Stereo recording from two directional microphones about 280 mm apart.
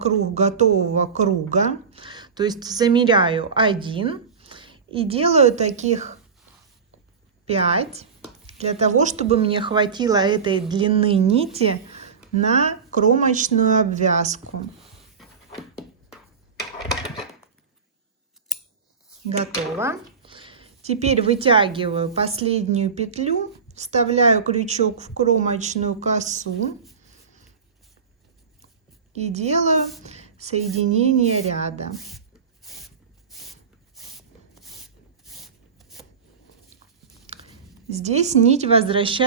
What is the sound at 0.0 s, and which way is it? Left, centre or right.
A woman's voice, right.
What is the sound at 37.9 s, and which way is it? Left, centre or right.
A woman's voice, right.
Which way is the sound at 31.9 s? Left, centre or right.
Centre.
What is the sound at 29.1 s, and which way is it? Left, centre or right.
A woman's voice, right.